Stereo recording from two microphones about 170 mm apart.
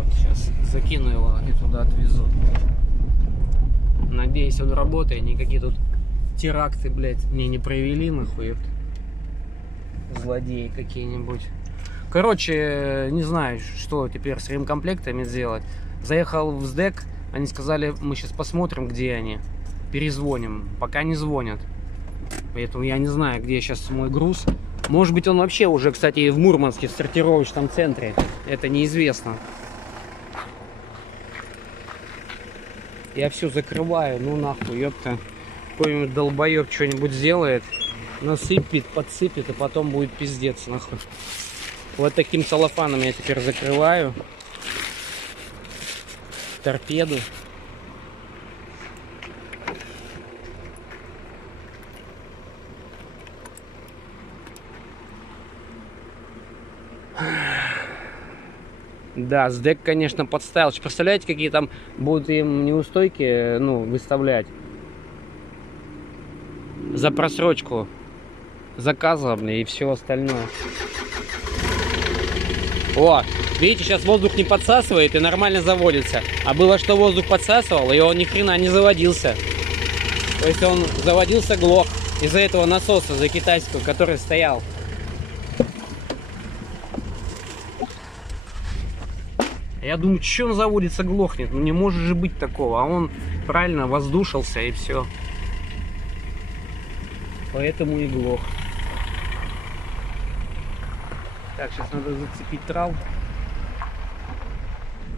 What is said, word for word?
Сейчас закину его и туда отвезу. Надеюсь, он работает. Никакие тут теракты, блядь, мне не провели, нахуй. Злодеи какие-нибудь. Короче, не знаю, что теперь с ремкомплектами сделать. Заехал в СДЭК. Они сказали, мы сейчас посмотрим, где они. Перезвоним. Пока не звонят. Поэтому я не знаю, где сейчас мой груз. Может быть, он вообще уже, кстати, в Мурманске, в сортировочном центре. Это неизвестно. Я все закрываю. Ну нахуй, ёпта. Какой-нибудь долбоёб что-нибудь сделает. Насыпет, подсыпет, и потом будет пиздец, нахуй. Вот таким целлофаном я теперь закрываю. Торпеду. Да, СДЭК, конечно, подставил. Представляете, какие там будут им неустойки, ну, выставлять за просрочку заказа, и все остальное. О, видите, сейчас воздух не подсасывает и нормально заводится. А было, что воздух подсасывал, и он ни хрена не заводился. То есть он заводился, глох из-за этого насоса, за китайского, который стоял. Я думаю, что он заводится, глохнет? Ну не может же быть такого. А он правильно воздушился, и все. Поэтому и глох. Так, сейчас надо зацепить трал.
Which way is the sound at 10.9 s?
25° right (ahead or behind).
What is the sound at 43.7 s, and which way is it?
Speech, 25° right (ahead or behind).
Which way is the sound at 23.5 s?
60° left (ahead or behind).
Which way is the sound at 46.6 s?
35° right (ahead or behind).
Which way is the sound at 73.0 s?
30° right (ahead or behind).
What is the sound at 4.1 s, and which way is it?
Speech, 45° left (ahead or behind).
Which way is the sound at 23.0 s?
30° left (ahead or behind).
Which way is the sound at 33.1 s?
10° right (ahead or behind).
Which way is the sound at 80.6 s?
35° left (ahead or behind).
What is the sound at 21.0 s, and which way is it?
Speech, centre (ahead or behind).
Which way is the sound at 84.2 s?
50° left (ahead or behind).